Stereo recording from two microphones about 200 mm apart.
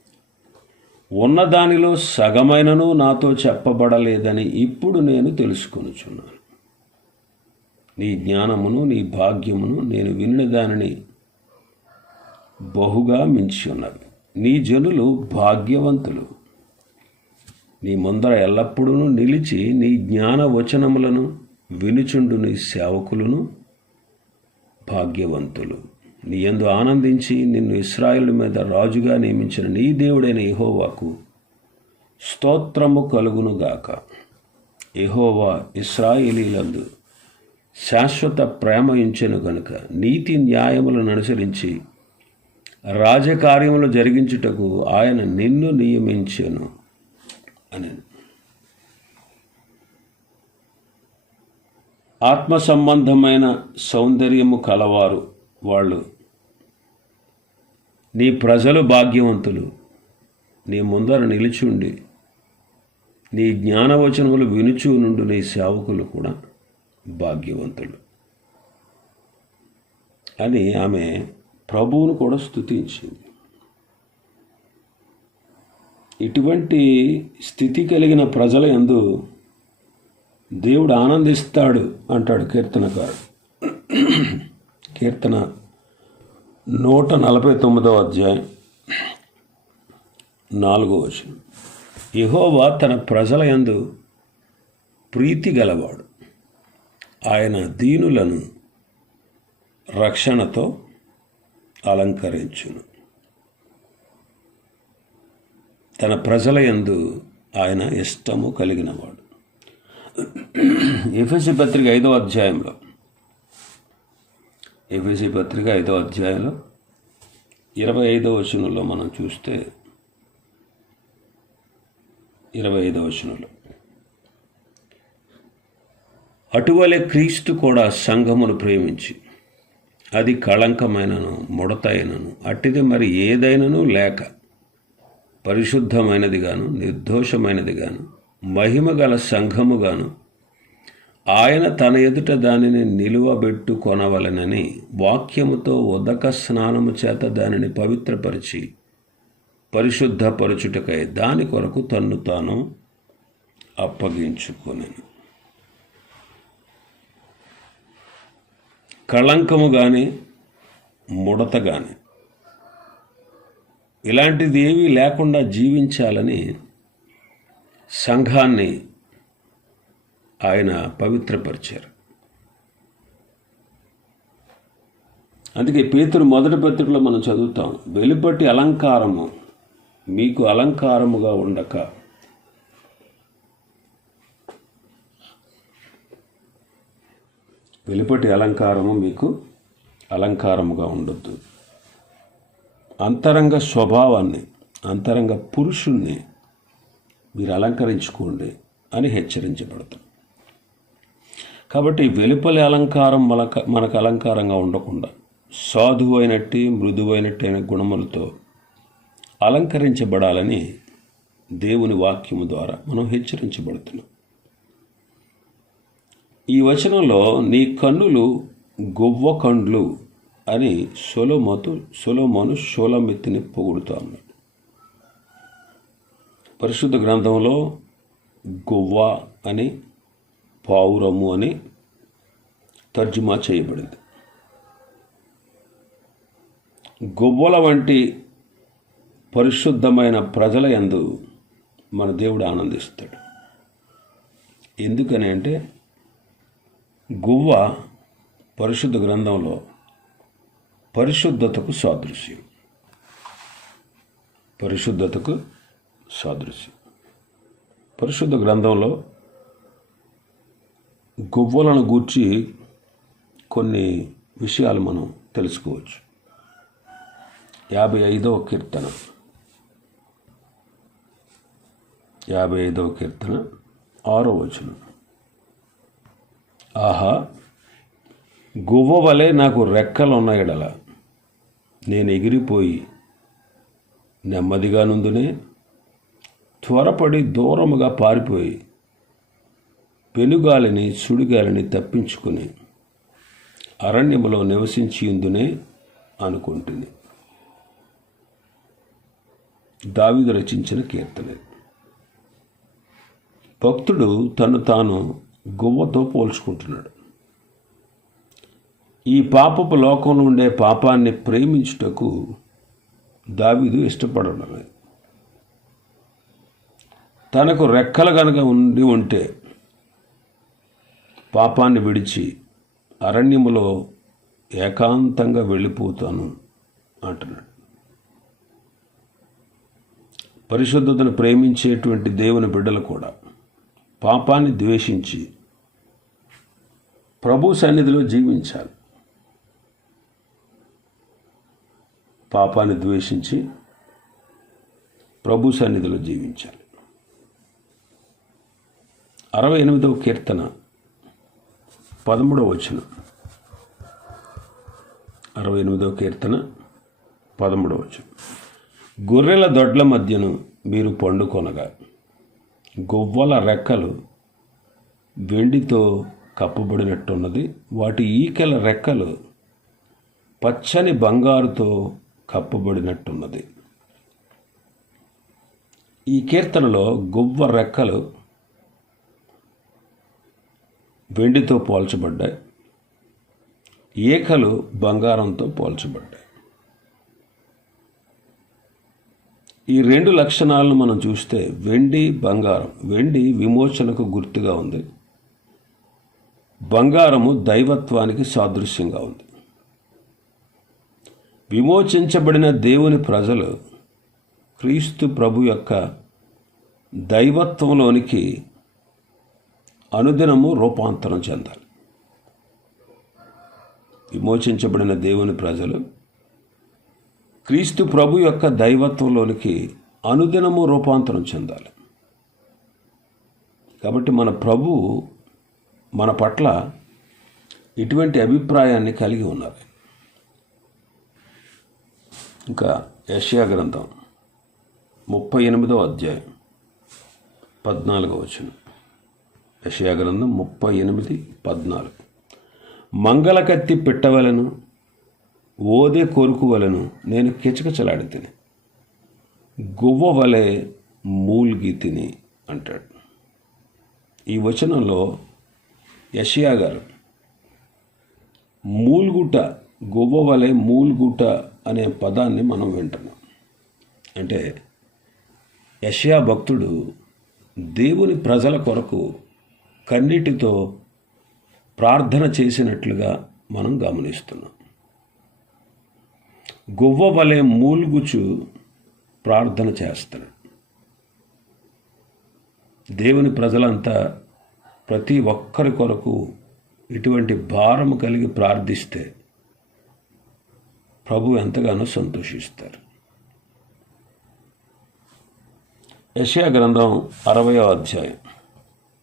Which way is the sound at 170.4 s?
45° right (ahead or behind).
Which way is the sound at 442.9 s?
40° right (ahead or behind).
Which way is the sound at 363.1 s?
35° right (ahead or behind).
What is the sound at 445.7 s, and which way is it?
Speech, 25° right (ahead or behind).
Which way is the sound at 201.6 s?
35° right (ahead or behind).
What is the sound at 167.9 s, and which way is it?
Speech, 45° right (ahead or behind).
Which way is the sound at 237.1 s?
40° right (ahead or behind).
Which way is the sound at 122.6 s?
40° right (ahead or behind).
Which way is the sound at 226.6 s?
35° right (ahead or behind).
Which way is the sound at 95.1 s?
45° right (ahead or behind).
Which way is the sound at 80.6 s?
30° right (ahead or behind).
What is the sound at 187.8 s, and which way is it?
Speech, 35° right (ahead or behind).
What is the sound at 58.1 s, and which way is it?
A man's voice, 40° right (ahead or behind).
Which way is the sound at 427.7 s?
30° right (ahead or behind).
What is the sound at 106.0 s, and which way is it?
Speech, 45° right (ahead or behind).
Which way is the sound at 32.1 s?
35° right (ahead or behind).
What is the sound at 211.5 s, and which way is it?
A man's voice, 35° right (ahead or behind).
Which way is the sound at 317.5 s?
25° right (ahead or behind).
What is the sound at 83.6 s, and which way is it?
Throat clearing, 30° right (ahead or behind).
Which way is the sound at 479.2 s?
40° right (ahead or behind).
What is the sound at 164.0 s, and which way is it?
Speech, 45° right (ahead or behind).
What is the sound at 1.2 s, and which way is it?
Speech, 35° right (ahead or behind).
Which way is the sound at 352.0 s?
30° right (ahead or behind).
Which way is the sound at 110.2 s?
30° right (ahead or behind).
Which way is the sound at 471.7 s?
40° right (ahead or behind).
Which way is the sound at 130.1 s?
45° right (ahead or behind).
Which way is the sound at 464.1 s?
40° right (ahead or behind).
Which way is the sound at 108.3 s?
30° right (ahead or behind).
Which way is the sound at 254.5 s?
35° right (ahead or behind).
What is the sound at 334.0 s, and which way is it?
Speech, 30° right (ahead or behind).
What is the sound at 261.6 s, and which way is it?
Speech, 30° right (ahead or behind).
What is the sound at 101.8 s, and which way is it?
Speech, 45° right (ahead or behind).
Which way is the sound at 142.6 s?
45° right (ahead or behind).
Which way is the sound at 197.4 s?
20° right (ahead or behind).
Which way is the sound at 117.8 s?
40° right (ahead or behind).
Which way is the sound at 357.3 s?
30° right (ahead or behind).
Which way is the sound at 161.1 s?
40° right (ahead or behind).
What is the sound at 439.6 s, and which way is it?
Speech, 30° right (ahead or behind).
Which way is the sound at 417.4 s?
25° right (ahead or behind).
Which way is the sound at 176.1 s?
35° right (ahead or behind).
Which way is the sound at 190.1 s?
30° right (ahead or behind).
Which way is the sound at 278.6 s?
30° right (ahead or behind).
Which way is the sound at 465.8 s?
40° right (ahead or behind).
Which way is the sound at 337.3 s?
35° right (ahead or behind).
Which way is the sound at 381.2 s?
25° right (ahead or behind).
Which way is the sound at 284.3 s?
30° right (ahead or behind).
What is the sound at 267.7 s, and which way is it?
Speech, 35° right (ahead or behind).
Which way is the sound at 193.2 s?
25° right (ahead or behind).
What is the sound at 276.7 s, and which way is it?
A man's voice, 35° right (ahead or behind).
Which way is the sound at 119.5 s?
30° right (ahead or behind).